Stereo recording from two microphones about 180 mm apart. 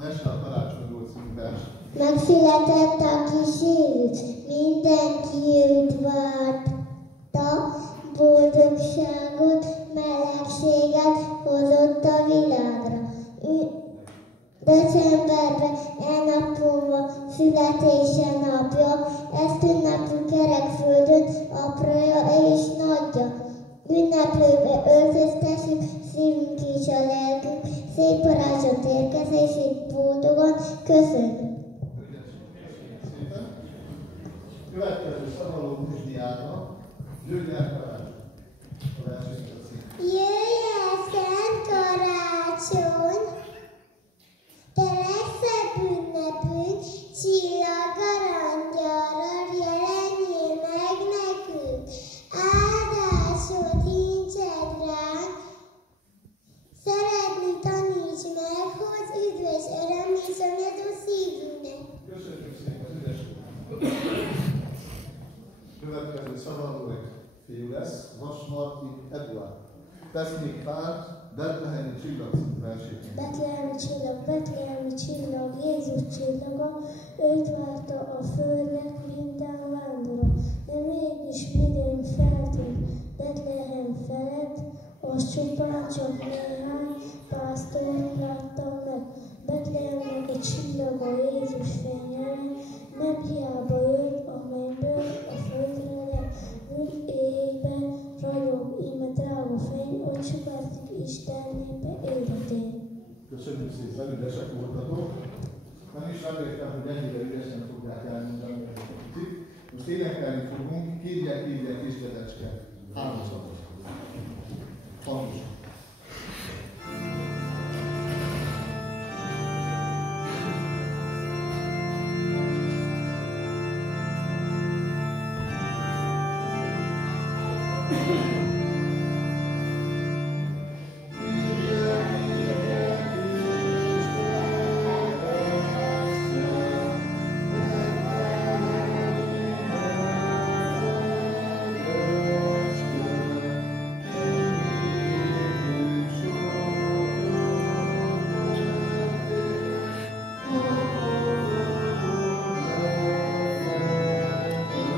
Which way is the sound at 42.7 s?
55° left (ahead or behind).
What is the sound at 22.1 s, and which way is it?
Child singing, 40° left (ahead or behind).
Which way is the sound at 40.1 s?
50° left (ahead or behind).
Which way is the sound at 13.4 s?
40° left (ahead or behind).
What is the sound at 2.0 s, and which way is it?
Child singing, 40° left (ahead or behind).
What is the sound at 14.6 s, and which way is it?
Child singing, 40° left (ahead or behind).